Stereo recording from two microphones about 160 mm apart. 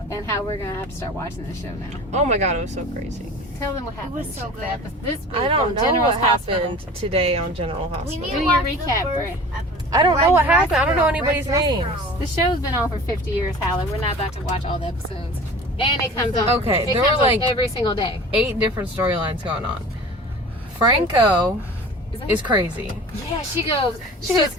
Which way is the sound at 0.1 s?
20° left (ahead or behind).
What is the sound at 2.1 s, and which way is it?
Speech, 45° right (ahead or behind).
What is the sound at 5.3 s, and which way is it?
Speech, 35° right (ahead or behind).